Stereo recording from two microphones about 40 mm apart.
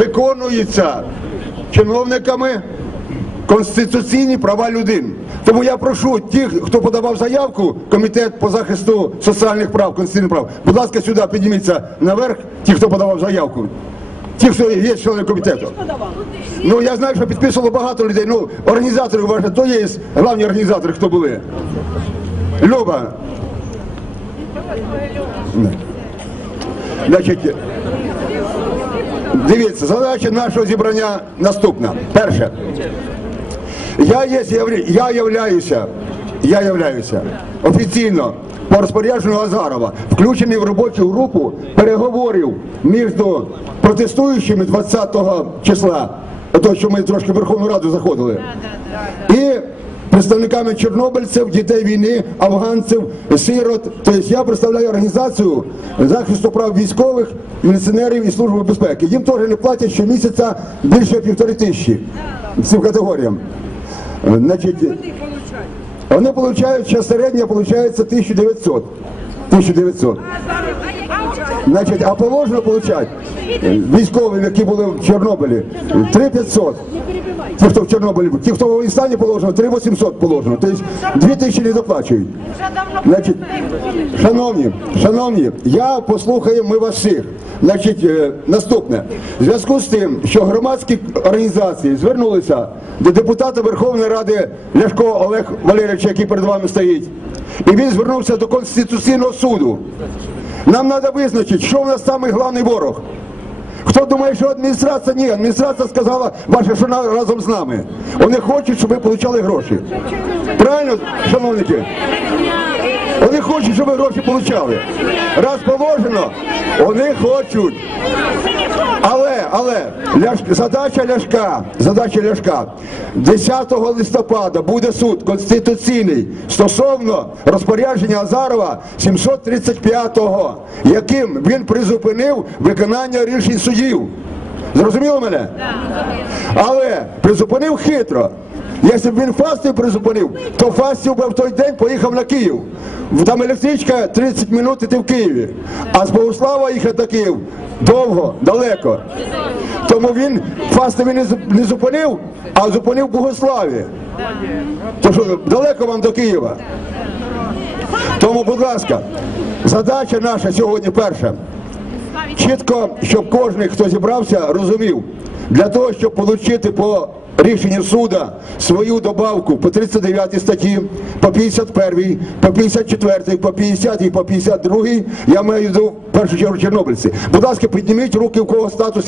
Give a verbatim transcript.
виконуються чиновниками конституційні права людини. Тому я прошу тих, хто подавав заявку, Комітет по захисту соціальних прав, конституційних прав, будь ласка, сюди підніміться наверх, ті, хто подавав заявку. Ті, хто є членом комітету. Ну, я знаю, що підписувало багато людей. Ну, організатори, ваші, то є головні організатори, хто були. Люба. Значить, дивіться, задача нашого зібрання наступна. Перше. Я, є, я являюся, я являюся офіційно по розпорядженню Азарова включений в робочу групу переговорів між протестуючими двадцятого числа, то, що ми трошки в Верховну Раду заходили, і представниками чорнобильців, дітей війни, афганців, сирот. Тобто я представляю організацію захисту прав військових, міліціонерів і Служби безпеки. Їм теж не платять щомісяця більше півтори тисячі цим категоріям. Значить, вони отримують, зараз середня виходить тисяча дев'ятсот. тисяча дев'ятсот. Значить, а положено отримати військовим, які були в Чорнобилі, три тисячі п'ятсот. Ті, хто в Чорнобилі, ті, хто в Афганістані положено, три тисячі вісімсот положено. Тобто дві тисячі не доплачують. Значить, шановні, шановні, я послухаю, ми вас всіх. Значить, наступне. В зв'язку з тим, що громадські організації звернулися до депутата Верховної Ради Ляшко Олег Валерійовича, який перед вами стоїть, і він звернувся до Конституційного суду. Нам треба визначити, що в нас самий головний ворог. Хто думає, що адміністрація? Ні, адміністрація сказала, бачите, що вона разом з нами. Вони хочуть, щоб ви отримали гроші. Правильно, шановники? Вони хочуть, щоб ви гроші отримали. Раз положено, вони хочуть. Але, але, Ляш... задача Ляшка, задача Ляшка, десятого листопада буде суд конституційний стосовно розпорядження Азарова сімсот тридцять п'ятого, яким він призупинив виконання рішень судів. Зрозуміло мене? Але призупинив хитро. Якщо б він Фастів призупинив, то Фастів би в той день поїхав на Київ. Там електричка тридцять минут і ти в Києві. А з Богуслава їхати на Київ довго, далеко. Тому він Фастів не зупинив, а зупинив в Богуславі. То що, далеко вам до Києва? Тому, будь ласка, задача наша сьогодні перша. Чітко, щоб кожен, хто зібрався, розумів, для того, щоб отримати по рішенню суду свою добавку по тридцять дев'ятій статті, по п'ятдесят першій, по п'ятдесят четвертій, по п'ятдесятій, по п'ятдесят другій, я маю в першу чергу чорнобильці. Будь ласка, підніміть руки, у кого статус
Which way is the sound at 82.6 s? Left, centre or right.
Right.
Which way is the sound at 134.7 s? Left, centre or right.
Right.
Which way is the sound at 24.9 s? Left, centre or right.
Right.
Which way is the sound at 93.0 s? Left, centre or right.
Right.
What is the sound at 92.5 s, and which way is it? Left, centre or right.
A man's voice, centre.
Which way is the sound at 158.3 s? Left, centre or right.
Right.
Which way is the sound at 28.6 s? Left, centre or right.
Right.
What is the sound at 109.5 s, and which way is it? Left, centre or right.
A man's voice, right.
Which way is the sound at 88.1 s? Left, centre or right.
Right.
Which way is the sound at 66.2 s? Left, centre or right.
Right.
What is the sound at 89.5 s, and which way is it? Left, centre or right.
A man's voice, right.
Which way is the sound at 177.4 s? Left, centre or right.
Right.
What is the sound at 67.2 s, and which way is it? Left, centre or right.
A man's voice, right.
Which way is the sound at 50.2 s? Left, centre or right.
Right.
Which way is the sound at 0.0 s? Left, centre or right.
Right.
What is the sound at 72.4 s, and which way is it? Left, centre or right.
A man's voice, right.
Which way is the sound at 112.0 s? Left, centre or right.
Right.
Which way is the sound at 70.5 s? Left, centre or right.
Right.